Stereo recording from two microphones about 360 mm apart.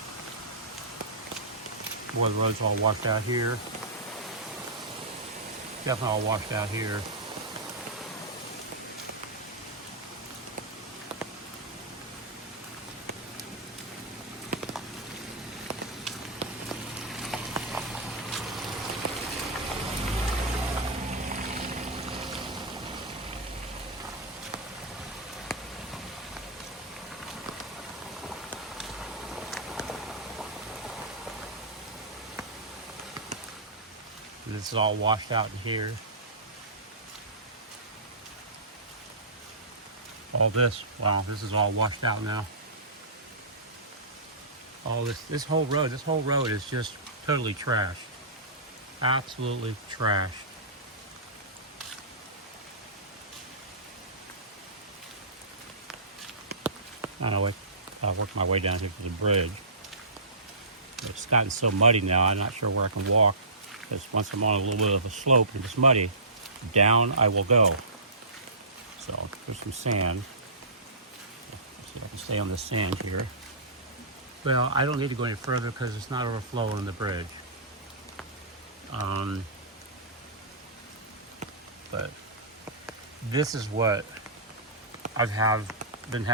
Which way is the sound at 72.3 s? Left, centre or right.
Right.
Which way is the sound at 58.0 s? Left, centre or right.
Right.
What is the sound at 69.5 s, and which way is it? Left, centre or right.
Speech, centre.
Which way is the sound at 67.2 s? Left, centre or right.
Right.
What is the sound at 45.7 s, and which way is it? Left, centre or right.
Speech, centre.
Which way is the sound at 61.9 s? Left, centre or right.
Right.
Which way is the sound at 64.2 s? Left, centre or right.
Right.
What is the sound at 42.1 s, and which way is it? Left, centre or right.
Speech, centre.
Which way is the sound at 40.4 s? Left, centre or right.
Right.